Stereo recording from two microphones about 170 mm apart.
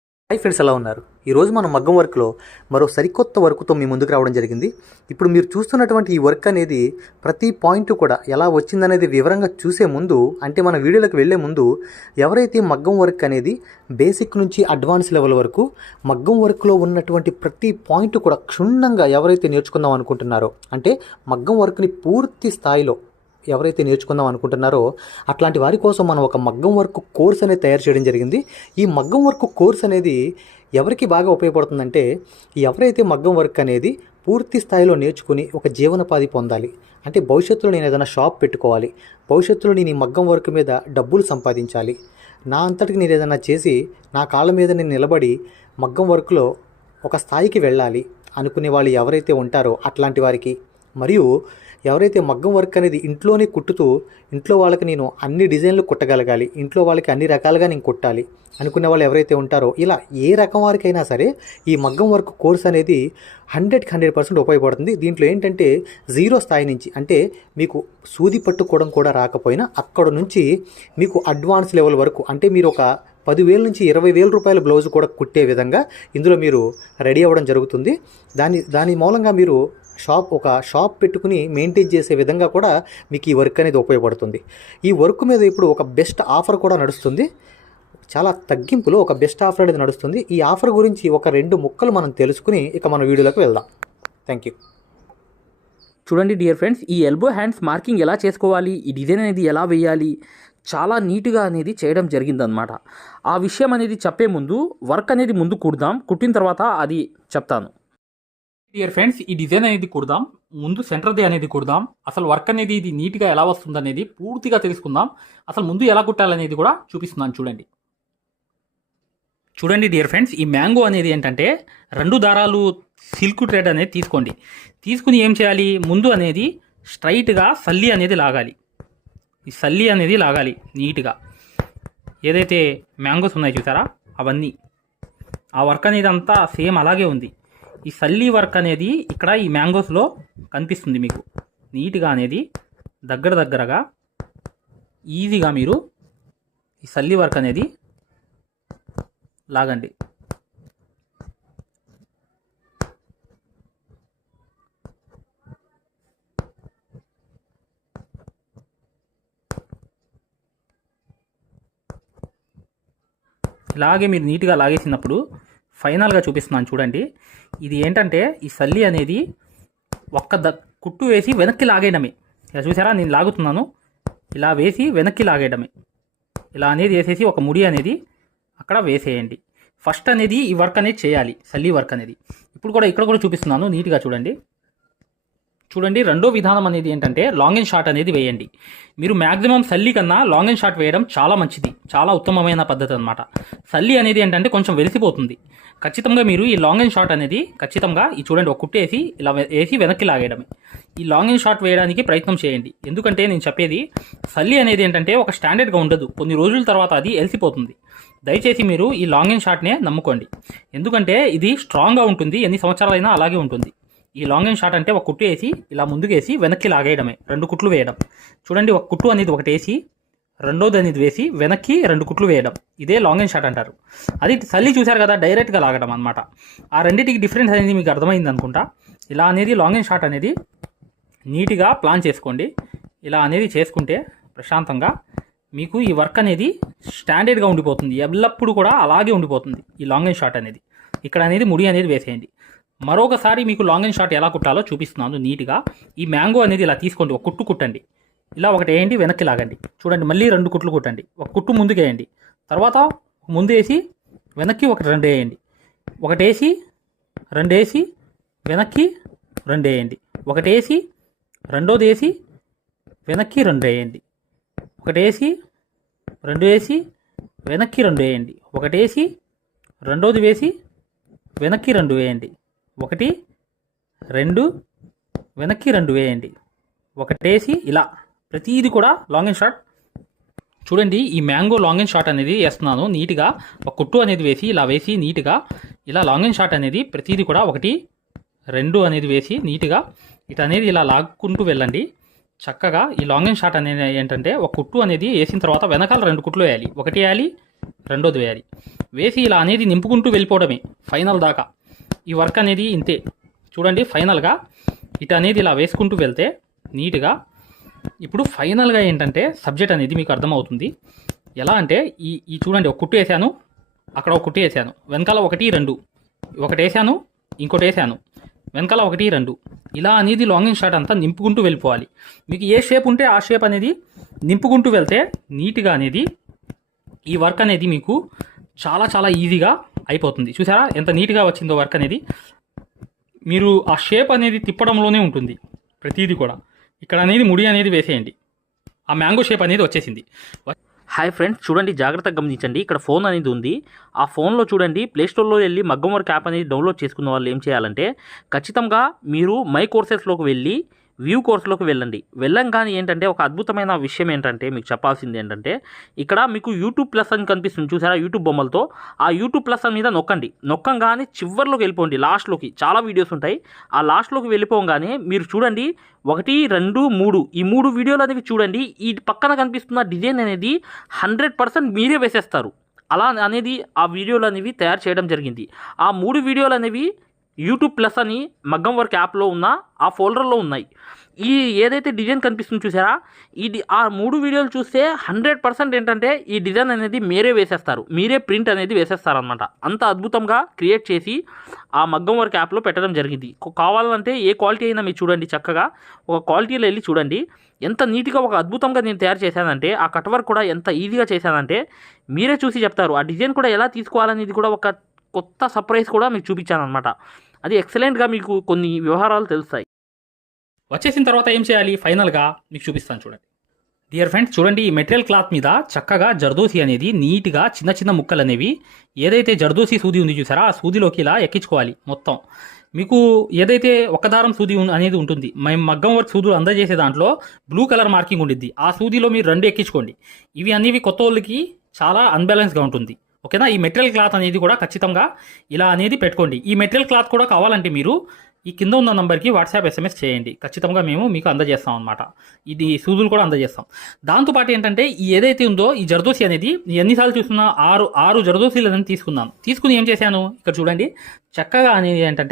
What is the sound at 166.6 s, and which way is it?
Speech, 50° right (ahead or behind).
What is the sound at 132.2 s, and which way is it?
Speech, 50° right (ahead or behind).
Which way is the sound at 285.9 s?
45° right (ahead or behind).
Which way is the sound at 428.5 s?
50° right (ahead or behind).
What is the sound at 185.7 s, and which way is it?
Speech, 45° right (ahead or behind).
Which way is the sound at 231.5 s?
35° right (ahead or behind).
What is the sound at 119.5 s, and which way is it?
Speech, 50° right (ahead or behind).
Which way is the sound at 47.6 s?
45° left (ahead or behind).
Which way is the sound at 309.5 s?
45° right (ahead or behind).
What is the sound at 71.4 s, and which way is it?
Speech, 40° left (ahead or behind).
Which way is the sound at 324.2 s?
40° right (ahead or behind).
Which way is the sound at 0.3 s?
5° left (ahead or behind).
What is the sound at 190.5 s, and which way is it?
Speech, 40° right (ahead or behind).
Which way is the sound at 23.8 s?
25° left (ahead or behind).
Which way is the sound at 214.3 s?
40° right (ahead or behind).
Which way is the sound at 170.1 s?
50° right (ahead or behind).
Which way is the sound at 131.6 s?
25° left (ahead or behind).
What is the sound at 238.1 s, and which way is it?
Speech, 40° right (ahead or behind).